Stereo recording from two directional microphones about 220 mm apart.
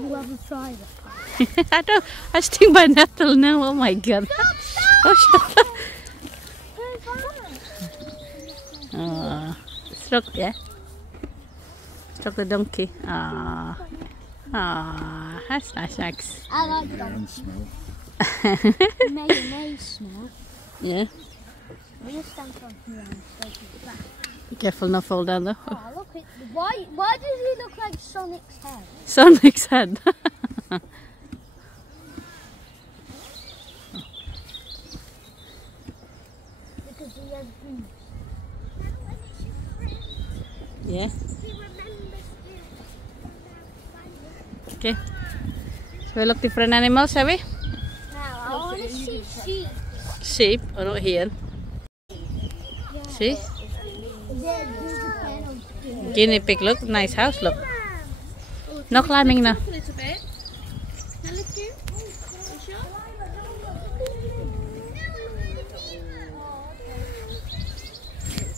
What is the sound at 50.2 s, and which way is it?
Speech, centre (ahead or behind).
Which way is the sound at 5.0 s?
5° right (ahead or behind).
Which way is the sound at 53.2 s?
Centre (ahead or behind).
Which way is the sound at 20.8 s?
20° left (ahead or behind).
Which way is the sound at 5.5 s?
10° left (ahead or behind).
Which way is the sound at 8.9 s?
Centre (ahead or behind).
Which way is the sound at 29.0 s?
10° left (ahead or behind).